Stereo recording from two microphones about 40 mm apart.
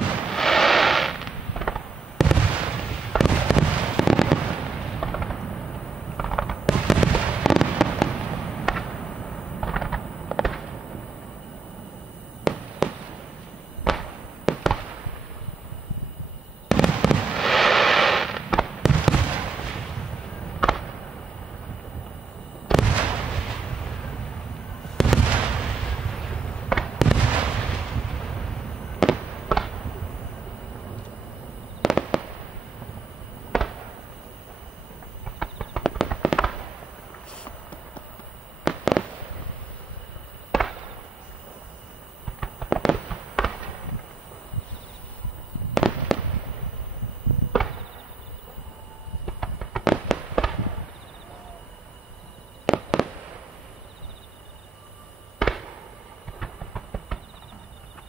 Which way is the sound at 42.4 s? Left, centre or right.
Centre.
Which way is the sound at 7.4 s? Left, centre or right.
Centre.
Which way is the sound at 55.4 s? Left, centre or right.
Centre.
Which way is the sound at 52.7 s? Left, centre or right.
Centre.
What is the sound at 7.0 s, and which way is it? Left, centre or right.
Fireworks, right.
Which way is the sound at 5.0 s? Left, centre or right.
Centre.